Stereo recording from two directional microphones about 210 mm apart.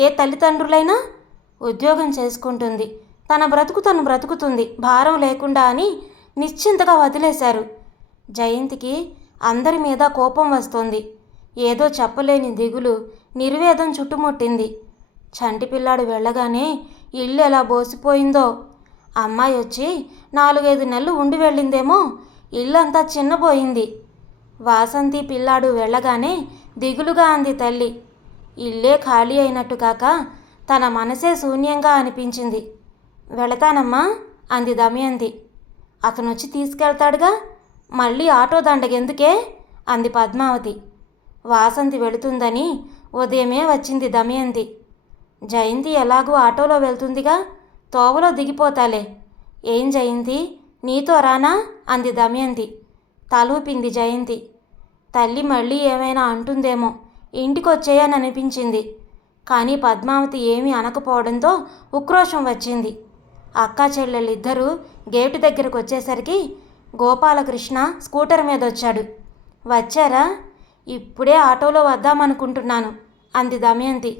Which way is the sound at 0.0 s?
20° left (ahead or behind).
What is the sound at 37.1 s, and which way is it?
A woman's voice, 20° left (ahead or behind).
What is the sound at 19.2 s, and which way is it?
A woman's voice, 20° left (ahead or behind).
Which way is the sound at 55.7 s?
20° left (ahead or behind).